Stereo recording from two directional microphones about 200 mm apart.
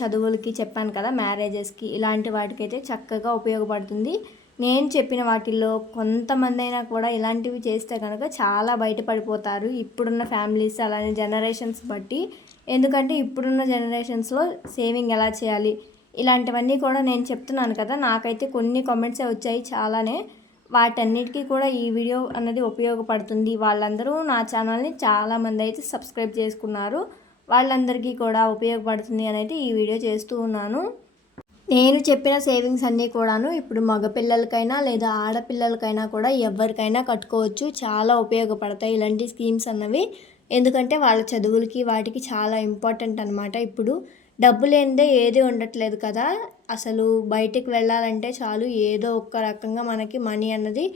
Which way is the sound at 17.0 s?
15° left (ahead or behind).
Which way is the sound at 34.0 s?
20° left (ahead or behind).